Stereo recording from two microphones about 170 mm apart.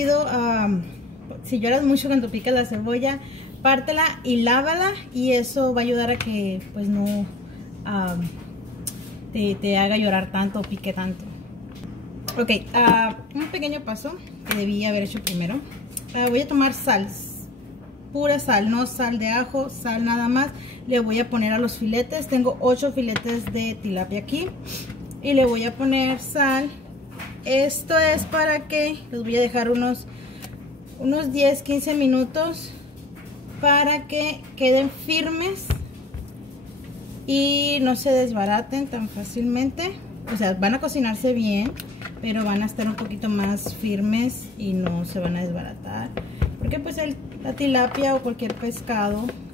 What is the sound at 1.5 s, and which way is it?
A woman's voice, 40° right (ahead or behind).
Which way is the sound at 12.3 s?
40° right (ahead or behind).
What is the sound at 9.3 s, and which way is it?
A woman's voice, 40° right (ahead or behind).